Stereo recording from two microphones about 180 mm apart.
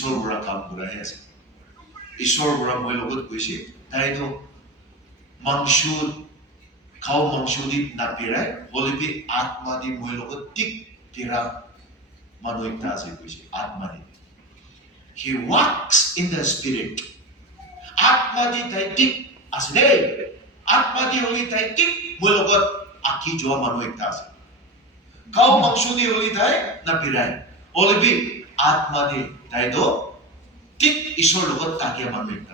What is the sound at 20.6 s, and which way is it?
A man's voice, 40° left (ahead or behind).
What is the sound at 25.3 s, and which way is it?
A man's voice, 35° left (ahead or behind).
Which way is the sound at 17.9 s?
40° left (ahead or behind).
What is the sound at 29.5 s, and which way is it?
A man's voice, 35° left (ahead or behind).